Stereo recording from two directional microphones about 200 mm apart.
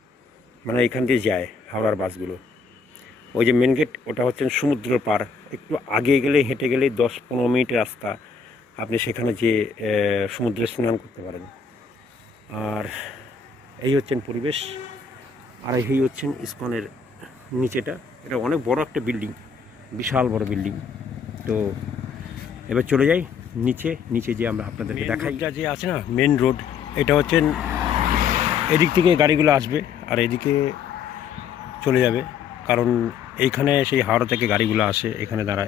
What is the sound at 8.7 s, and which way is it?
Speech, 10° left (ahead or behind).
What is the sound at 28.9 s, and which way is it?
Speech, 25° right (ahead or behind).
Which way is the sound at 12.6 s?
Centre (ahead or behind).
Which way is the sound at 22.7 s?
5° right (ahead or behind).